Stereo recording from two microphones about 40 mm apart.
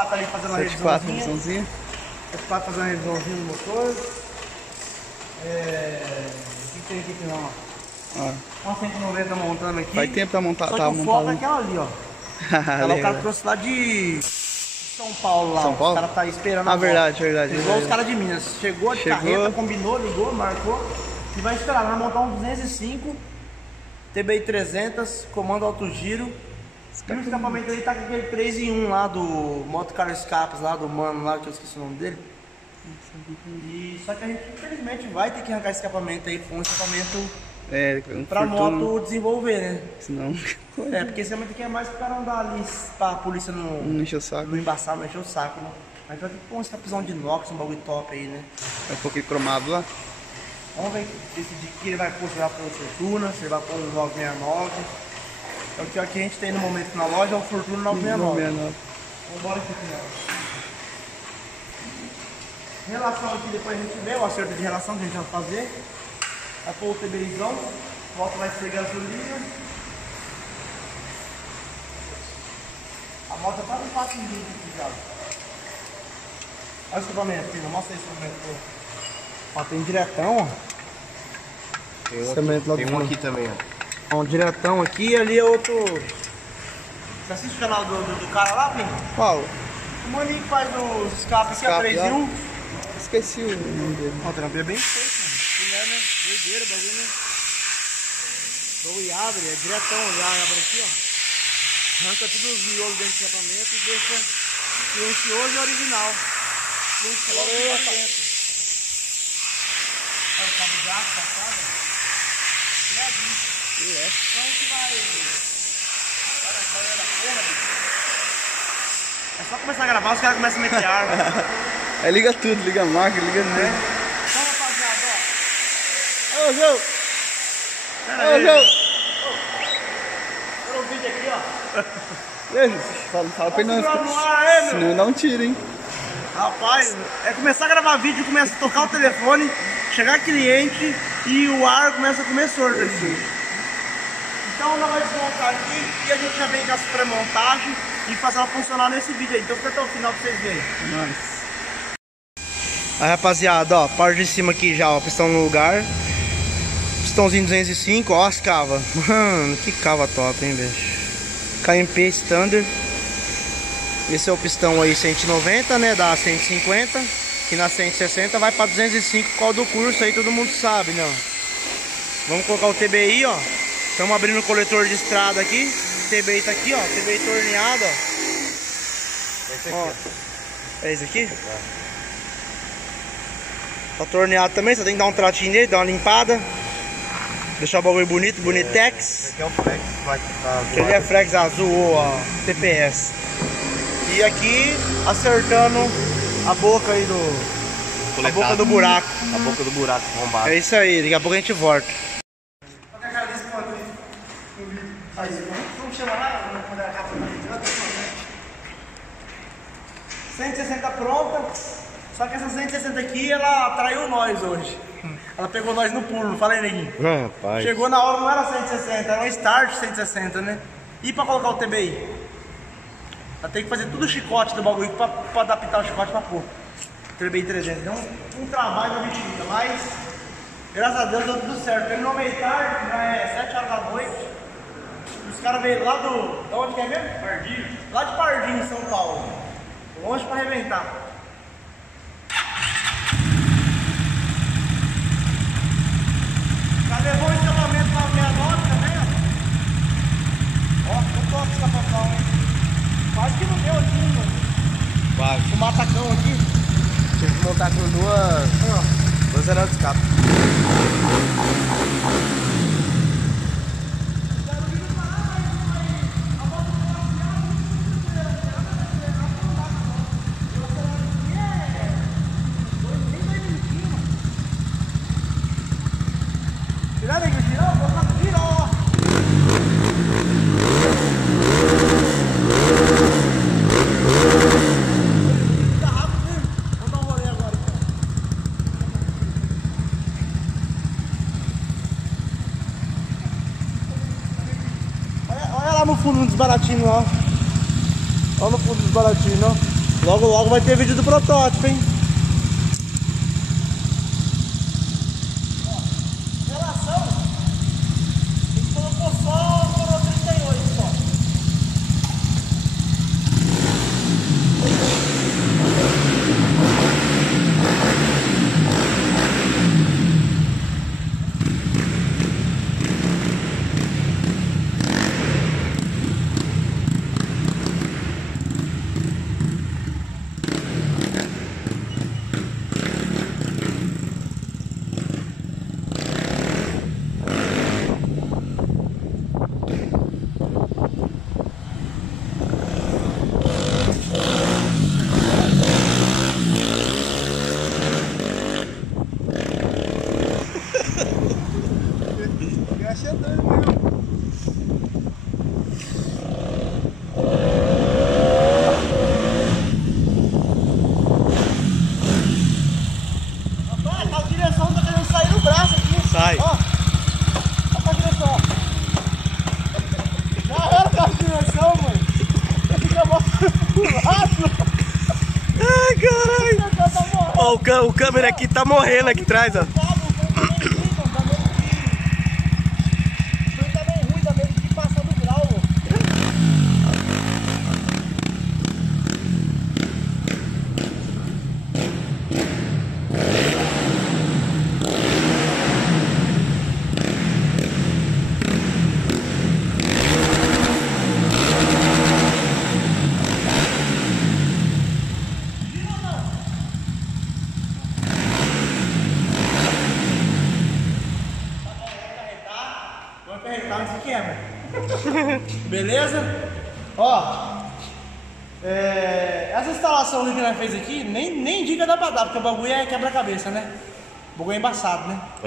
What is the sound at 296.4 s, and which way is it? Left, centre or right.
Speech, left.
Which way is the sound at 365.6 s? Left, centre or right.
Right.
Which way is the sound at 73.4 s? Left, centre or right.
Centre.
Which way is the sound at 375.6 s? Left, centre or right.
Centre.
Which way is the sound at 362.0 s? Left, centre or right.
Centre.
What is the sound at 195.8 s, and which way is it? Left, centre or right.
Speech, centre.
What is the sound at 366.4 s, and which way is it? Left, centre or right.
Vehicle, right.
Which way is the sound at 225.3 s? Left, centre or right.
Left.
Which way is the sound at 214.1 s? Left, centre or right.
Left.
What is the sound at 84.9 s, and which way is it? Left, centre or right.
Speech, centre.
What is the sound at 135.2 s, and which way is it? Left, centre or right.
Speech, left.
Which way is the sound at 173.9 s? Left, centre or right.
Centre.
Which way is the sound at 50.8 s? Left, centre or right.
Centre.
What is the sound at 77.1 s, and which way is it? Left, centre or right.
A man's voice, centre.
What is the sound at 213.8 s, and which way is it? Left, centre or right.
A man's voice, centre.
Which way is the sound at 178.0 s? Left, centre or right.
Centre.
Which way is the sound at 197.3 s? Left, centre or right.
Centre.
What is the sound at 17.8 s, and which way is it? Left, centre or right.
Speech, centre.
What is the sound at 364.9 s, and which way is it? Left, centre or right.
Vehicle, right.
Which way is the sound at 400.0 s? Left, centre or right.
Right.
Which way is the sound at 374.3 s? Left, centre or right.
Right.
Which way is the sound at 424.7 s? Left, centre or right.
Centre.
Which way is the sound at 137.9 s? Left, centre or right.
Right.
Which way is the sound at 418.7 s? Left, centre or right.
Centre.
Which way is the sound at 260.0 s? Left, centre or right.
Centre.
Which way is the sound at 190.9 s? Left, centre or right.
Centre.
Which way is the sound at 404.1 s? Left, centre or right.
Centre.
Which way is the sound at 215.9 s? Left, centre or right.
Centre.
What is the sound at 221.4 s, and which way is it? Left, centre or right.
A man's voice, centre.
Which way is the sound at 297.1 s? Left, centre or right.
Right.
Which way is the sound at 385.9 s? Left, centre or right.
Right.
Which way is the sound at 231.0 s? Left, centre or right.
Centre.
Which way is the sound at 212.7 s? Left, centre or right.
Left.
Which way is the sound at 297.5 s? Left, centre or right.
Centre.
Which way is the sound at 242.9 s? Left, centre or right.
Centre.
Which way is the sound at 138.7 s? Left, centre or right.
Right.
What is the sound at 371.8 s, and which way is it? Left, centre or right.
Vehicle, right.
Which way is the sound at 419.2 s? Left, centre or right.
Centre.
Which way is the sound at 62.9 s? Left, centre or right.
Centre.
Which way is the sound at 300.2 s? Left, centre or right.
Centre.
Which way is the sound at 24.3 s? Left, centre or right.
Centre.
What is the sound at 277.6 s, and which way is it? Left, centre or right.
Vehicle, centre.